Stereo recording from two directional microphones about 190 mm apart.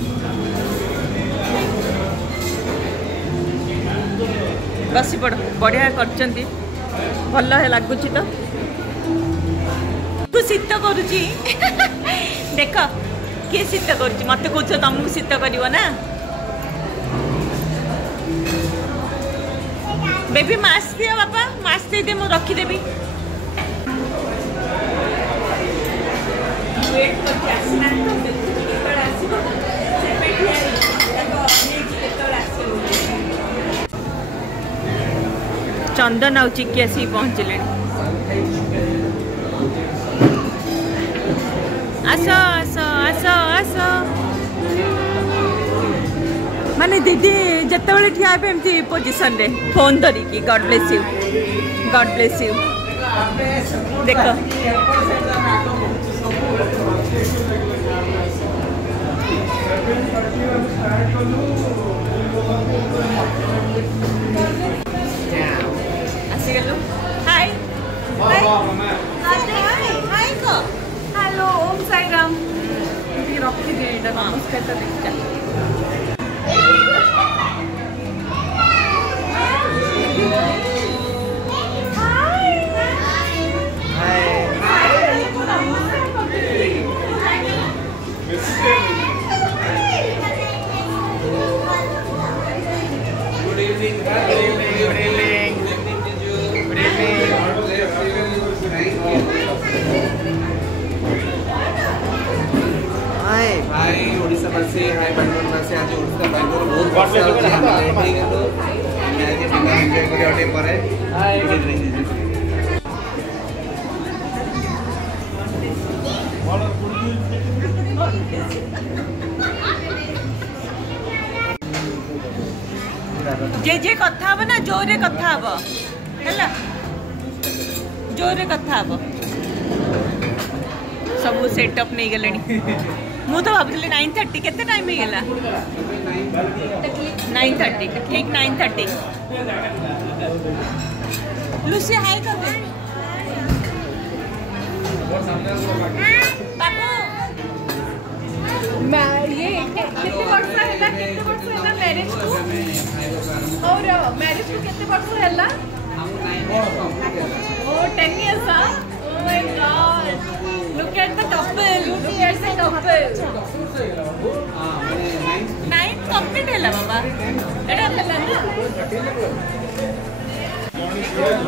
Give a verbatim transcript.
बसी पड़ बढ़िया करचंती भल है लगुच तो शीत करुची देख किए शीत करुची मत कह तुमको शीत कर ना बेबी मास्क दिया बापा मास्क दे दे मु रखीदेवी वेट करके आसना तो केतले आसीबो से पेठियारी ताको नेकी केतले आसीबो चंदन आउ चिक्की आसी पहुँचले आस आस आस आस माने दीदी जिते ठिया एमती पोजिशन रे phone धरिकी God bless you God bless you देख आसीगलु हाय हाय हाय को हेलो ओम साई राम ये रखी दे एटा नमस्कार तो देखता जे जे कथा हब ना जोरे कथा हब हैला जोरे कथा हब सब सेटअप नहीं गले मु तो भाबुली नाइन थर्टी केते टाइम ही गेला नाइन थर्टी ठीक नाइन थर्टी लुसी हाय कर दे बाबू मैं ये कितने वर्ष हैला कितने वर्ष हैला मैरिज को और मैरिज को कितने वर्ष हैला ओ टेन इयर्स हां oh my God look at the couple look at the couple nine complete हैला बाबा एटा हैला ना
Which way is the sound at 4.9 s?
5° left (ahead or behind).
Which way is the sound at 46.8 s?
15° left (ahead or behind).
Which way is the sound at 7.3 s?
20° left (ahead or behind).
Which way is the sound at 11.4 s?
5° left (ahead or behind).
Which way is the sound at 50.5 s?
20° left (ahead or behind).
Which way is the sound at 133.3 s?
Centre (ahead or behind).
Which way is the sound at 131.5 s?
Centre (ahead or behind).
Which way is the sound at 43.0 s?
5° left (ahead or behind).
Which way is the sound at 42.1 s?
Centre (ahead or behind).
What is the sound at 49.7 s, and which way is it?
Speech, 35° left (ahead or behind).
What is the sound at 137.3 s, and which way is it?
A woman's voice, 5° left (ahead or behind).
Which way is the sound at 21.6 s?
5° left (ahead or behind).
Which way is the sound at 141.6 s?
20° right (ahead or behind).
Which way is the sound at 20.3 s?
5° left (ahead or behind).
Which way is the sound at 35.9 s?
5° left (ahead or behind).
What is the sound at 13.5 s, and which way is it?
Speech, 5° left (ahead or behind).